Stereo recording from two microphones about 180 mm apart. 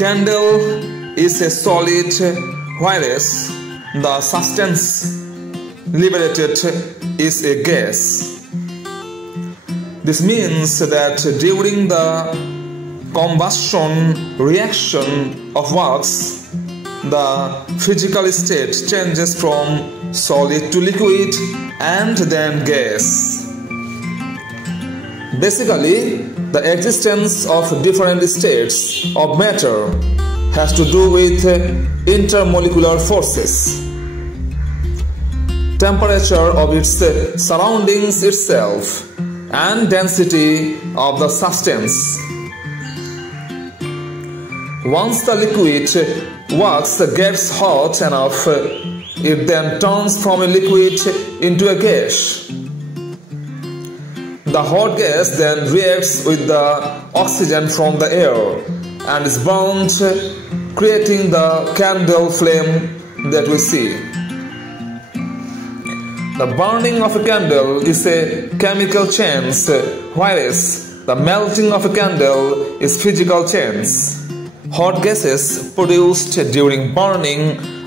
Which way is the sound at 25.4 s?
20° left (ahead or behind).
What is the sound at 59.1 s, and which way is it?
A man's voice, 15° left (ahead or behind).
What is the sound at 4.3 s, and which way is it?
A man's voice, 10° right (ahead or behind).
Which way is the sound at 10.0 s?
15° right (ahead or behind).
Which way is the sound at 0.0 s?
10° right (ahead or behind).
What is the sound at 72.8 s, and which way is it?
A man's voice, 15° left (ahead or behind).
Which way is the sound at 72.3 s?
Centre (ahead or behind).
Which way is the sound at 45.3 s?
15° left (ahead or behind).